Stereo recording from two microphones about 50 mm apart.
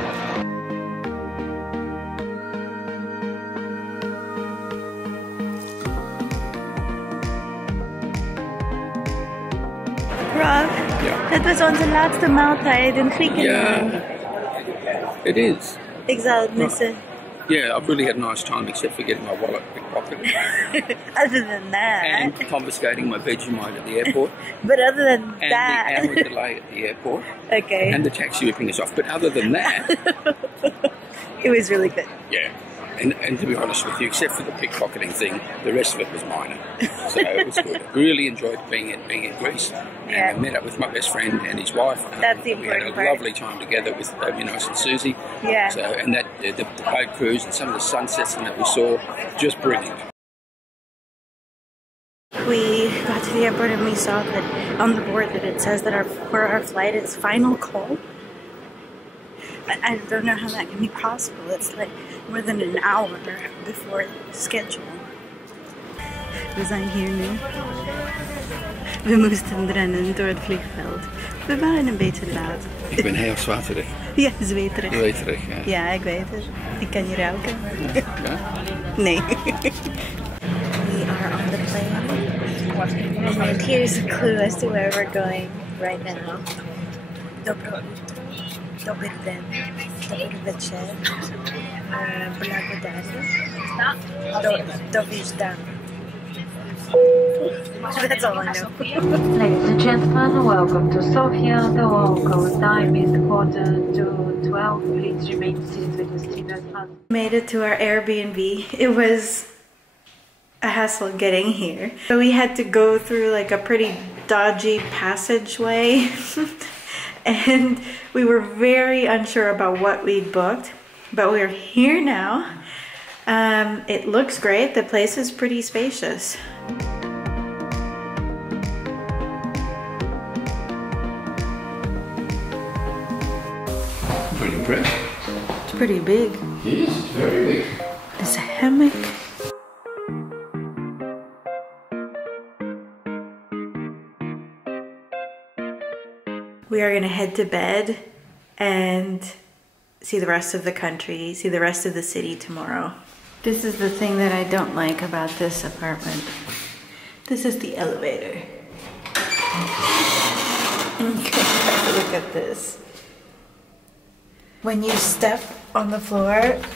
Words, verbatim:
Ja. Dat was onze laatste maaltijd in Griekenland. Yeah, it is. Ik zal het missen. Yeah, I've really had a nice time except for getting my wallet pickpocketed. Other than that. And confiscating my Vegemite at the airport. But other than and that. And the hour delay at the airport. Okay. And the taxi ripping us off. But other than that. It was really good. Yeah. And, and to be honest with you, except for the pickpocketing thing, the rest of it was minor. So it was good. Really enjoyed being in, being in Greece. And yeah. I met up with my best friend and his wife. That's um, the important part. We had a part. lovely time together with uh, you know, us and Susie. Yeah. So, and that uh, the, the boat cruise and some of the sunsets and that we saw, just brilliant. We got to the airport and we saw that on the board that it says that our for our flight is final call. I don't know how that can be possible. It's like more than an hour before schedule. We zijn hier nu. We moesten rennen door het vliegveld. We waren een beetje laat. Ik ben heel zwaterig. Ja, zweterig. Zweterig, ja. Ja, ik weet het. Ik kan je ruiken. Ja? Nee. We are on the plane. And here's a clue as to where we're going right now. Dobro utro. Dobry den, dobry wieczór, благодарю, do, do widzenia. That's all I know. Ladies and gentlemen, welcome to Sofia. The local time is quarter to twelve. Please remain seated with your seatbelt. Made it to our Airbnb. It was a hassle getting here. So we had to go through like a pretty dodgy passageway. And we were very unsure about what we booked, but we're here now. Um, it looks great. The place is pretty spacious. Pretty impressed. It's pretty big. Yes, it's very big. There's a hammock. We are gonna head to bed and see the rest of the country, see the rest of the city tomorrow. This is the thing that I don't like about this apartment. This is the elevator. Okay, look at this. When you step on the floor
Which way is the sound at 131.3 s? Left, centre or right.
Centre.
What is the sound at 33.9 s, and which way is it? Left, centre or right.
Speech, centre.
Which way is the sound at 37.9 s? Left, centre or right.
Centre.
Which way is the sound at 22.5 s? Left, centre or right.
Centre.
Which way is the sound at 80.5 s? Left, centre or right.
Centre.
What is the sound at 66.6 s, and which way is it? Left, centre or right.
Speech, centre.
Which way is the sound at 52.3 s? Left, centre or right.
Centre.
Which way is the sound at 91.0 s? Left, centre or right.
Centre.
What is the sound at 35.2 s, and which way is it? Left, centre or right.
Speech, left.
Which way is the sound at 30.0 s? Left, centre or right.
Right.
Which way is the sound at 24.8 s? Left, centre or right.
Right.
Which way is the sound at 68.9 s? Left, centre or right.
Centre.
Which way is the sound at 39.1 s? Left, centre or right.
Left.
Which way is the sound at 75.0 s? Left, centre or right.
Centre.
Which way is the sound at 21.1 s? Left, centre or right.
Centre.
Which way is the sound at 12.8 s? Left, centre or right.
Right.